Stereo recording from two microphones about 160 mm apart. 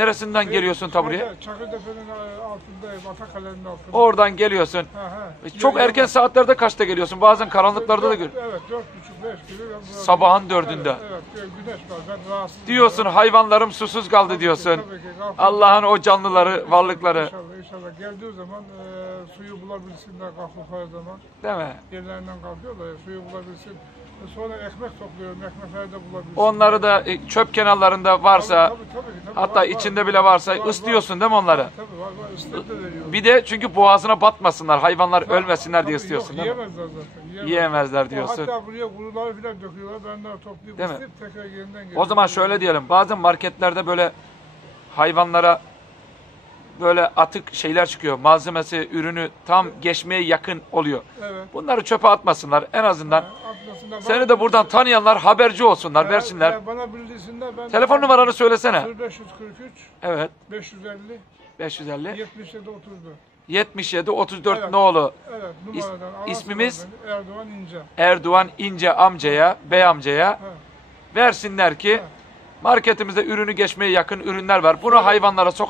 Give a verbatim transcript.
Neresinden şey, geliyorsun ta buraya? Çakırtepe'nin altındayım, Atakale'nin altında. Oradan geliyorsun. He, he. Çok erken saatlerde kaçta geliyorsun? Bazen karanlıklarda dört, da geliyorsun. Evet, dört buçuk beş gibi. Sabahın dördünde. Evet, evet, güneş var, ben rahatsız. Diyorsun hayvanlarım susuz kaldı tabii diyorsun. Allah'ın o canlıları, inşallah, varlıkları. İnşallah, inşallah. Geldiği zaman e, suyu bulabilsinler kalkıp her zaman. Değil mi? Yerlerinden kalkıyorlar ya, suyu bulabilsin. Sonra ekmek topluyorum, ekmekleri de bulabilirsin. Onları da çöp kenarlarında varsa, tabii, tabii, tabii, tabii, hatta var, içinde var, bile varsa var, ıslıyorsun var, değil mi onları? Tabii, tabii var, var, ıslık da veriyorum. Bir de çünkü boğazına batmasınlar, hayvanlar tabii, ölmesinler tabii, diye ıslıyorsun yok, değil mi? Yiyemezler zaten. Yiyemezler, yiyemezler diyorsun. Hatta buraya kuruları falan döküyorlar, ben de toplayıp ıslayıp tekrar yeniden geliyorum. O zaman şöyle diyelim, bazen marketlerde böyle hayvanlara böyle atık şeyler çıkıyor. Malzemesi, ürünü tam evet, geçmeye yakın oluyor. Evet. Bunları çöpe atmasınlar. En azından evet, seni de buradan tanıyanlar haberci olsunlar, evet, versinler. Evet, bana bildirsinler. Ben telefon numaranı söylesene. beş yüz kırk üç Evet. beş yüz elli beş yüz elli yetmiş yedi otuz dört yetmiş yedi otuz dört evet, Noğlu. Evet, numaradan. İs, ismimiz Erdoğan İnce. Erdoğan İnce amcaya, bey amcaya evet, versinler ki evet, marketimizde ürünü geçmeye yakın ürünler var. Bunu hayvanlara sok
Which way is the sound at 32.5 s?
10° left (ahead or behind).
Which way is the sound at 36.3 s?
5° right (ahead or behind).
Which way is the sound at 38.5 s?
15° right (ahead or behind).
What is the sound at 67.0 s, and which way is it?
A man's voice, 10° right (ahead or behind).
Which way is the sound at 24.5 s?
10° right (ahead or behind).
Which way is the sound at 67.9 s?
10° left (ahead or behind).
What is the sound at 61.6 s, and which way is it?
A man's voice, 10° left (ahead or behind).